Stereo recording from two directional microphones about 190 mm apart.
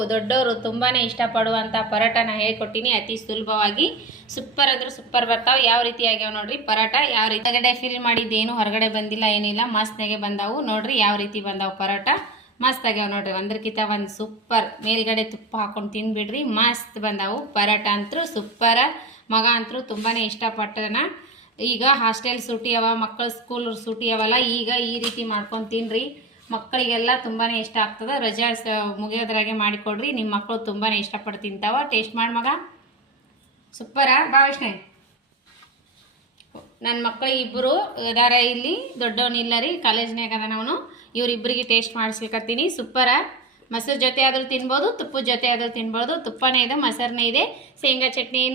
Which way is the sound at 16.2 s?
40° left (ahead or behind).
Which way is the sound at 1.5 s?
25° left (ahead or behind).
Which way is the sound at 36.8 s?
50° left (ahead or behind).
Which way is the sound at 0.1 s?
20° left (ahead or behind).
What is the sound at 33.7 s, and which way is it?
A woman's voice, 45° left (ahead or behind).